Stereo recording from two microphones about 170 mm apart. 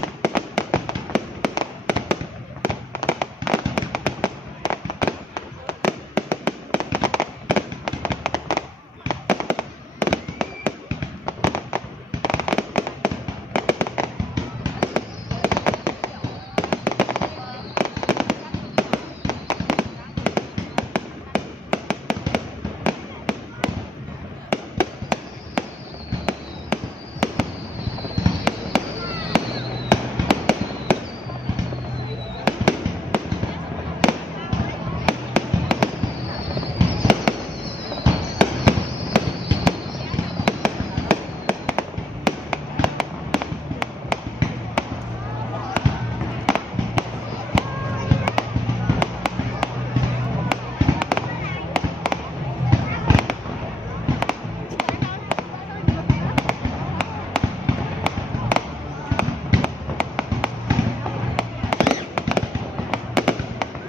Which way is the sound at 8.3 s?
20° left (ahead or behind).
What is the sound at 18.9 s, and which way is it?
Fireworks, 5° left (ahead or behind).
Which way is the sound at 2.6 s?
15° left (ahead or behind).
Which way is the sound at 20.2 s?
10° left (ahead or behind).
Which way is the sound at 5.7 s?
10° left (ahead or behind).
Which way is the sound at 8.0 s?
5° left (ahead or behind).